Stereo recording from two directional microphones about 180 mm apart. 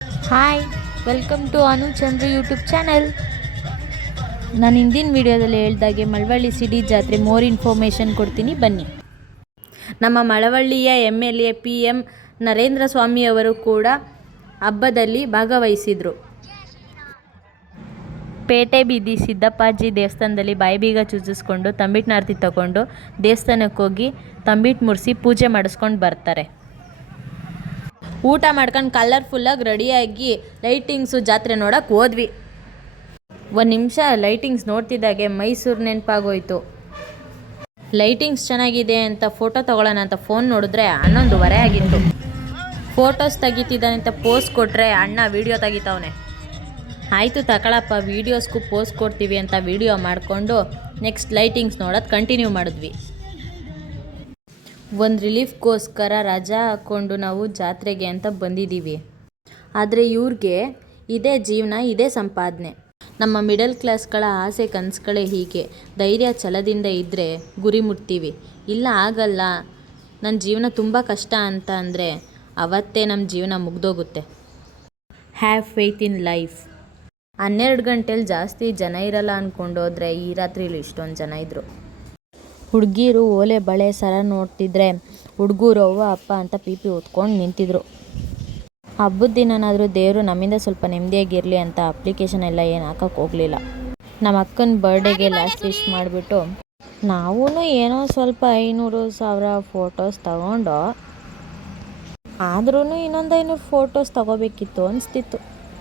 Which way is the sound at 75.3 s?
30° right (ahead or behind).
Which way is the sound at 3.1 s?
25° right (ahead or behind).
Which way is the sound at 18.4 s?
40° right (ahead or behind).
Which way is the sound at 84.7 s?
40° right (ahead or behind).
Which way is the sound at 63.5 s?
25° right (ahead or behind).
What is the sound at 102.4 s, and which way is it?
A woman's voice, 30° right (ahead or behind).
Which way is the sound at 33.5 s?
30° right (ahead or behind).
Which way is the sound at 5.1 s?
45° right (ahead or behind).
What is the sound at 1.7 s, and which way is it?
A woman's voice, 25° right (ahead or behind).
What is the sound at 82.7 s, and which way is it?
Speech, 40° right (ahead or behind).